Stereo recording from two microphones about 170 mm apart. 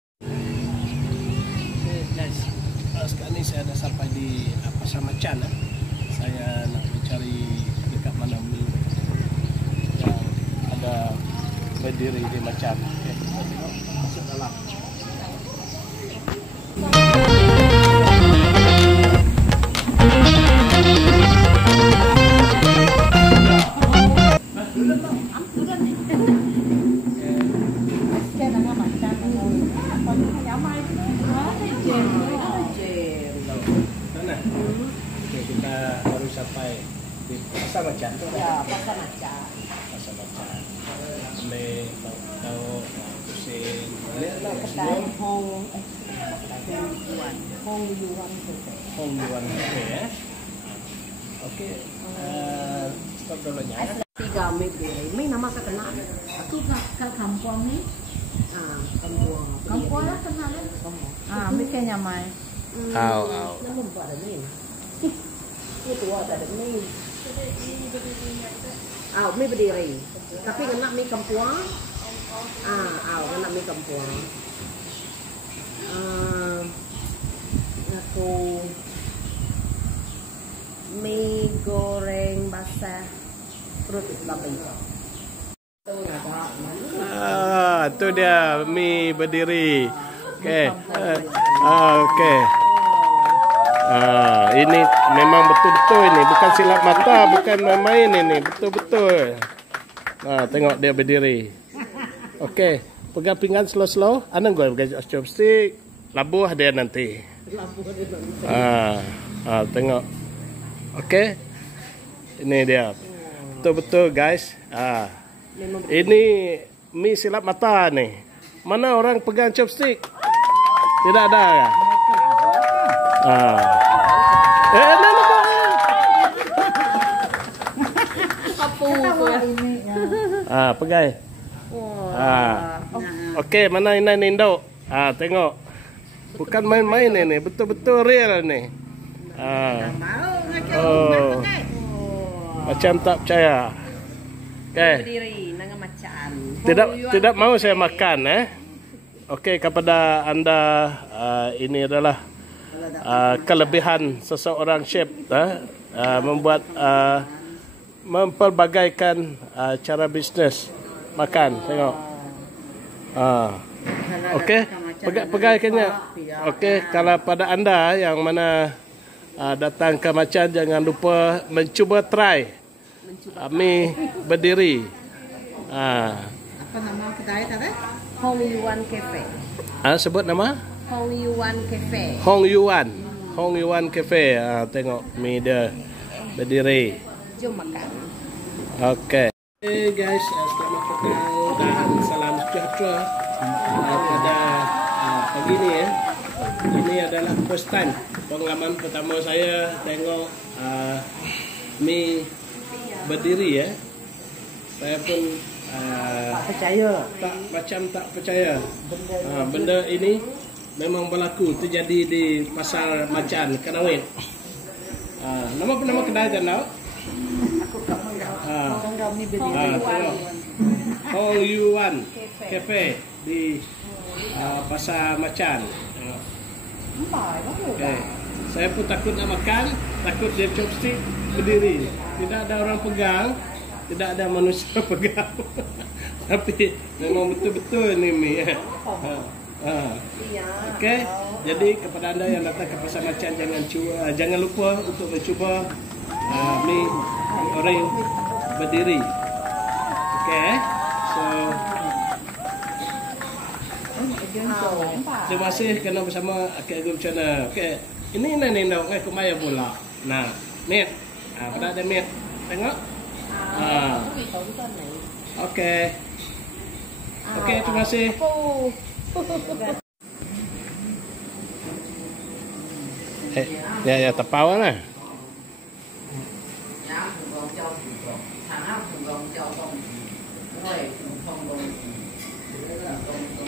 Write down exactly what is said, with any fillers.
Okay guys, sekarang ini saya dah sampai di Pasar Macan. Eh. Saya nak mencari dekat mana mie yang ada berdiri di Macan. Okay, kita tengok masuk dalam. Kita baru sampai di Pasar Macan tu. Ya, Pasar Macan. Pasar Macan. Ambil tahu pusing. Lihatlah kedai Hong Yuan. Hong Yuan tu. Hong Yuan tu ya. Okey. Uh, stop dulu nya. Tiga mei mei nama saya kenal. Aku ke kampung ni. Ah, kampung. Kampung lah kenal. Ah, mungkin nyamai. Au au. Nama buat ada ni. Itu ada ni. Ah, mi berdiri. Tapi kena mi kampung. Ah, ah, kena mi kampung. Ah, aku mi goreng basah perut babi. Ah, tu dia mi berdiri. Okey. Ah, okey. Ah, ini memang betul-betul ini, bukan silap mata, bukan main-main ini, betul-betul. Ah, tengok dia berdiri. Okey, pegang pinggan slow-slow. Anak gue pegang chopstick, labuh dia nanti. Ah, ah, tengok. Okey, ini dia, betul-betul guys. Ah, ini mie silap mata nih. Mana orang pegang chopstick? Tidak ada kan? Ah. Eh, mana apa? Apa ini? Ah, pegai. Ah. Okey, mana ini induk? Ah, tengok. Bukan main-main ini, betul-betul real ni. Ah. Oh. Macam tak percaya. Okey. Berdiri dengan Macan. Tidak tidak mau saya makan eh. Okey, kepada anda uh, ini adalah Uh, kelebihan seseorang chef uh, uh, membuat uh, mempelbagaikan uh, cara bisnes makan. Tengok. Uh. Okey, pegaikannya. Okey, kalau pada anda yang mana uh, datang ke Macan, jangan lupa mencuba try uh, mie berdiri. Uh. Apa nama kedai tadi? Hong Yuan Cafe. Ah, uh, sebut nama? Hong Yuan Cafe. Hong Yuan. Hong Yuan Cafe. Ah, tengok mie dia berdiri. Jom makan. Okey. Hey guys, selamat petang dan salam sejahtera uh, pada uh, pagi ni ya. Ini adalah first time, pengalaman pertama saya tengok uh, mie berdiri ya. Saya pun uh, tak percaya. Tak macam tak percaya. Benda, uh, benda ini memang berlaku, terjadi di Pasar Macan, Kanawit. Ah, nama apa nama kedai anda? Aku tak tahu. Ah, tengok. Hong Yuan Cafe di uh, Pasar Macan. Okay. Saya pun takut nak makan, takut dia chopstick berdiri. Tidak ada orang pegang, tidak ada manusia pegang. Tapi memang betul-betul ni mie. Ah. Ah. Okey, jadi kepada anda yang datang ke Pasar Macan, jangan cuba, jangan lupa untuk mencuba uh, mie goreng berdiri. Okey, so terima kasih kerana bersama Akik Agum Channel. Okey, ini ni nak ngai kumaya bola. Nah, mit, ah, pada ada mit, tengok. Ah, okey, okey, terima kasih. Eh, ya ya tapau lah.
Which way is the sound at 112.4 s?
5° right (ahead or behind).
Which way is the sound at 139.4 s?
15° right (ahead or behind).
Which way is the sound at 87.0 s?
Centre (ahead or behind).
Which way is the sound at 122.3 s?
Centre (ahead or behind).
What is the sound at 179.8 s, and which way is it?
Speech, centre (ahead or behind).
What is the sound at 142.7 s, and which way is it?
Speech, 5° left (ahead or behind).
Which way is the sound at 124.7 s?
10° right (ahead or behind).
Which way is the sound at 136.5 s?
20° right (ahead or behind).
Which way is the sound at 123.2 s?
15° right (ahead or behind).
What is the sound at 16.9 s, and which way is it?
Music, centre (ahead or behind).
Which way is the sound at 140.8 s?
5° right (ahead or behind).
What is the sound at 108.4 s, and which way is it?
Speech, centre (ahead or behind).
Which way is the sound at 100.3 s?
20° right (ahead or behind).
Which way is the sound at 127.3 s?
10° left (ahead or behind).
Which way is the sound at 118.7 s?
15° right (ahead or behind).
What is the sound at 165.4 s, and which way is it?
Speech, 5° right (ahead or behind).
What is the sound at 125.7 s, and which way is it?
Run, centre (ahead or behind).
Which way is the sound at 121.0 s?
30° right (ahead or behind).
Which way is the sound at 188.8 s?
Centre (ahead or behind).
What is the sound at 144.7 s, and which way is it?
Speech, 10° left (ahead or behind).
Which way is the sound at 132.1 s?
20° right (ahead or behind).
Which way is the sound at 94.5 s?
Centre (ahead or behind).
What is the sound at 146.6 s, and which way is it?
Speech, 10° left (ahead or behind).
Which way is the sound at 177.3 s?
90° left.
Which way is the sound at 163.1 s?
10° left (ahead or behind).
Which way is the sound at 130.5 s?
20° right (ahead or behind).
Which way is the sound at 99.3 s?
5° left (ahead or behind).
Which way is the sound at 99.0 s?
10° right (ahead or behind).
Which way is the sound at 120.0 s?
5° left (ahead or behind).